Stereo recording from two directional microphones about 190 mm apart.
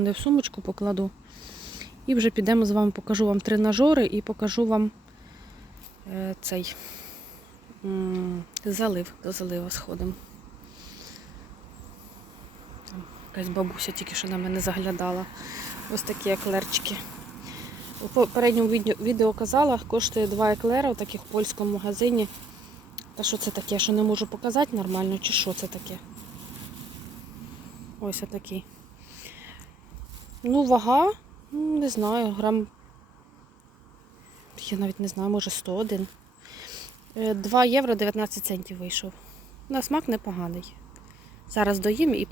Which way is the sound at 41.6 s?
5° right (ahead or behind).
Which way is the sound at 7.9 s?
20° right (ahead or behind).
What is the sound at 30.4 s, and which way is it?
Speech, 20° right (ahead or behind).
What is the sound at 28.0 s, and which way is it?
Speech, 10° right (ahead or behind).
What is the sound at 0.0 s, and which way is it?
Speech, 25° right (ahead or behind).